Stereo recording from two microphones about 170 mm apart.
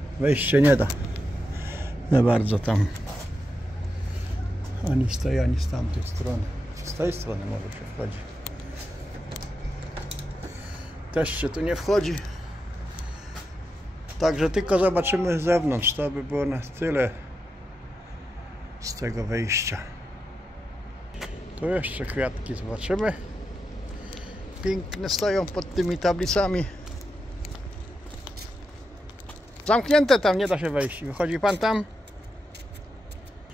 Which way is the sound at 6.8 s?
15° right (ahead or behind).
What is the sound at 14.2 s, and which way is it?
Speech, 5° right (ahead or behind).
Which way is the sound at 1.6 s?
15° right (ahead or behind).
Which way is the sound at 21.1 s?
5° right (ahead or behind).